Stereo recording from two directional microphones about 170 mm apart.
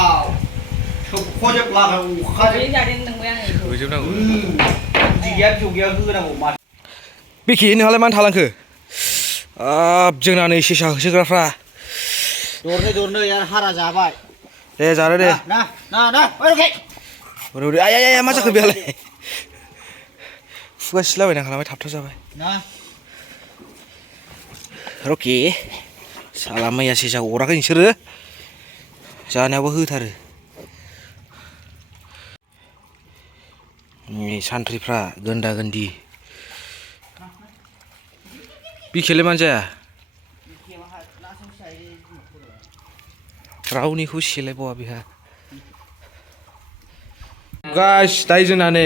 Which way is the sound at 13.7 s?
35° left (ahead or behind).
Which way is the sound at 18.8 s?
5° left (ahead or behind).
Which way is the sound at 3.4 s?
Centre (ahead or behind).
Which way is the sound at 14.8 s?
Centre (ahead or behind).